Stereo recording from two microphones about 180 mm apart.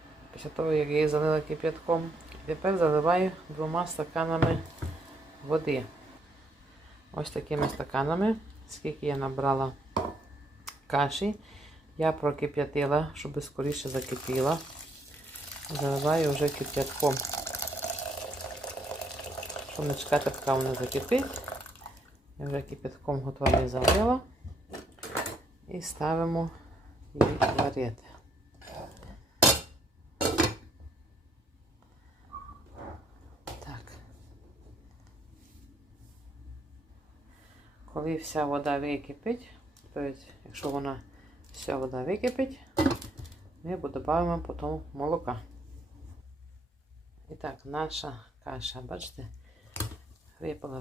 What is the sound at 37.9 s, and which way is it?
Speech, 10° right (ahead or behind).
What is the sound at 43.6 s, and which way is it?
Speech, centre (ahead or behind).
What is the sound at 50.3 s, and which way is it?
Speech, 5° right (ahead or behind).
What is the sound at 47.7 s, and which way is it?
Speech, 5° right (ahead or behind).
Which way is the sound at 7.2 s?
Centre (ahead or behind).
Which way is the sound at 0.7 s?
Centre (ahead or behind).